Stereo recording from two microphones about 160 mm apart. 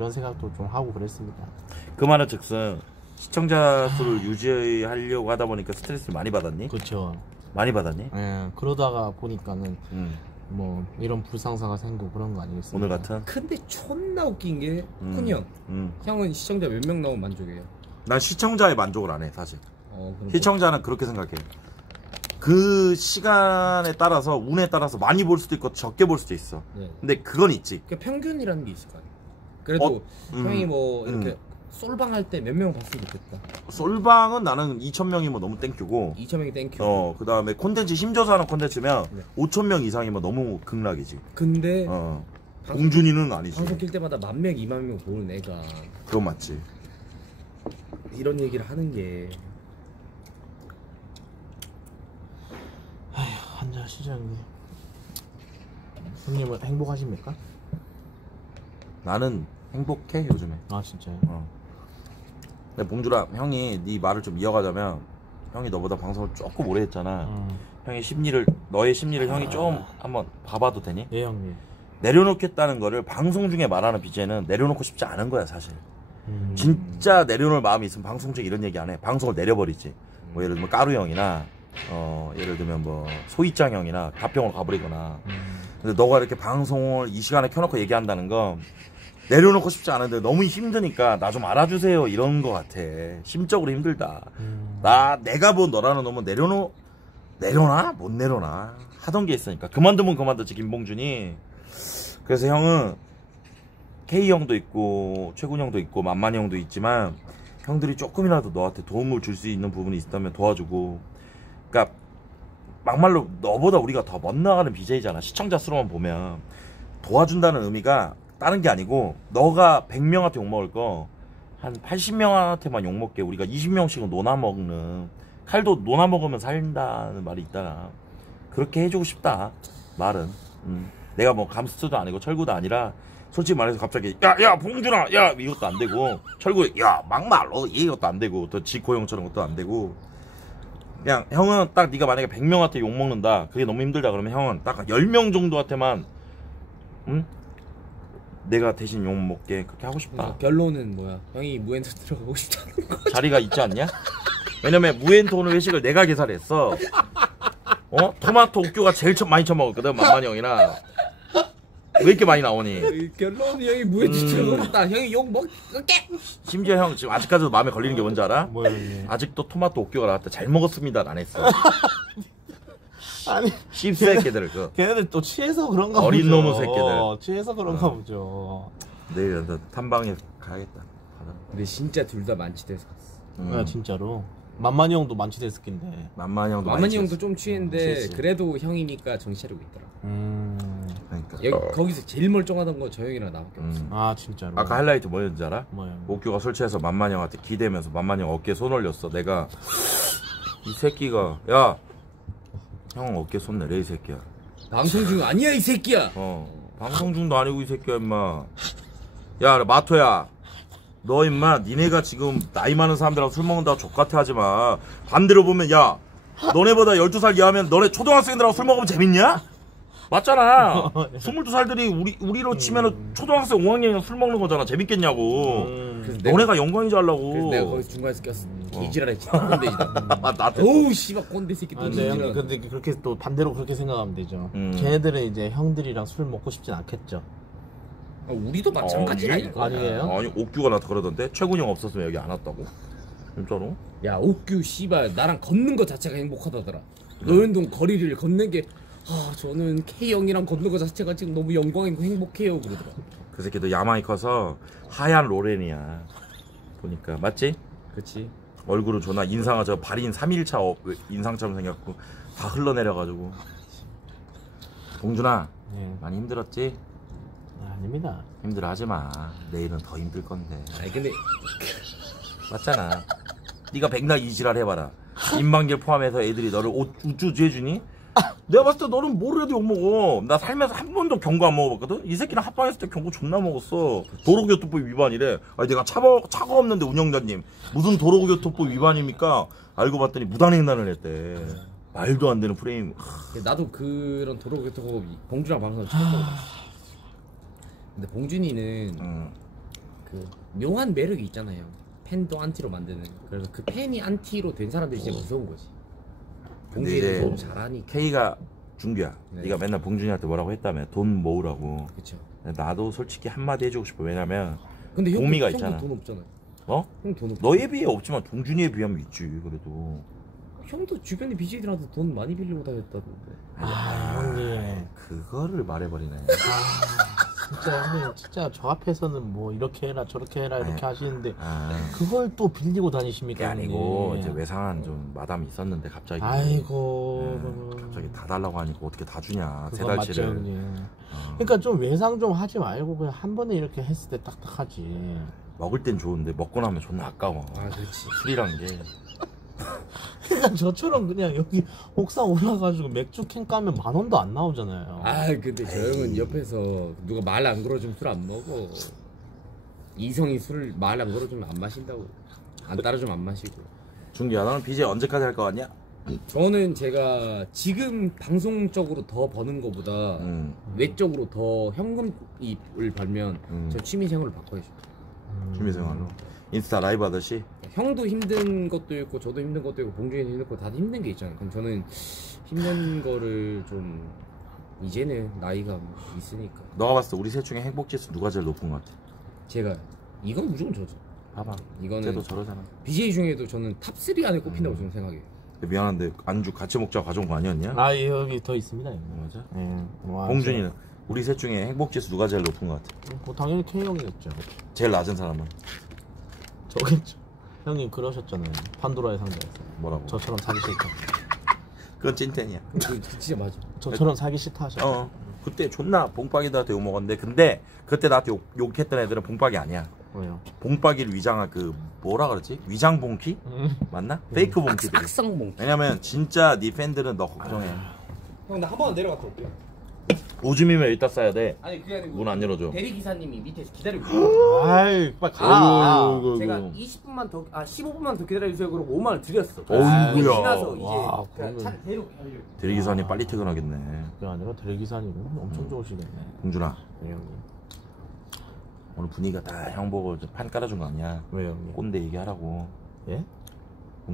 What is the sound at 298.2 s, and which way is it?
Speech, 85° right.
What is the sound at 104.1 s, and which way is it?
Speech, 15° left (ahead or behind).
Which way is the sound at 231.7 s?
35° right (ahead or behind).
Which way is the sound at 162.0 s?
10° left (ahead or behind).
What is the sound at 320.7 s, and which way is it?
Speech, 85° right.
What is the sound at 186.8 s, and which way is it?
Speech, 90° right.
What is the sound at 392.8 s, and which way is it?
Speech, 85° right.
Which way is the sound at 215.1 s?
15° left (ahead or behind).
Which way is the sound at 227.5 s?
90° right.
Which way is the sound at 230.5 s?
90° right.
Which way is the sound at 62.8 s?
20° left (ahead or behind).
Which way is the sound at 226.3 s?
15° left (ahead or behind).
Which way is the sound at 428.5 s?
55° right (ahead or behind).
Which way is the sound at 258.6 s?
15° left (ahead or behind).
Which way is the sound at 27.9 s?
90° right.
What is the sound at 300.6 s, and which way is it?
Speech, 90° right.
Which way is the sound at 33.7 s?
25° left (ahead or behind).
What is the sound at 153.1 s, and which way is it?
A man's voice, 10° left (ahead or behind).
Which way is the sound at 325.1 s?
20° left (ahead or behind).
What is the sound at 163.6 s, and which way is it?
Speech, 90° right.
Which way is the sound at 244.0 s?
90° right.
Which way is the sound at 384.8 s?
90° right.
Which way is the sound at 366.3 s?
90° right.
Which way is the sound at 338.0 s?
15° left (ahead or behind).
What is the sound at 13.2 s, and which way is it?
Speech, 90° right.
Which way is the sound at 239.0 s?
90° right.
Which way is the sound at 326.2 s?
80° right.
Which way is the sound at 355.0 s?
90° right.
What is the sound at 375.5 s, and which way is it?
Speech, 20° left (ahead or behind).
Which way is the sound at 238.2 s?
90° right.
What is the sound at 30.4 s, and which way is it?
Speech, 90° right.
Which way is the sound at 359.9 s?
90° right.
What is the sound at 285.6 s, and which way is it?
Speech, 20° left (ahead or behind).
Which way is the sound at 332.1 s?
30° right (ahead or behind).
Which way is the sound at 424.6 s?
90° right.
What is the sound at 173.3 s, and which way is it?
Speech, 30° right (ahead or behind).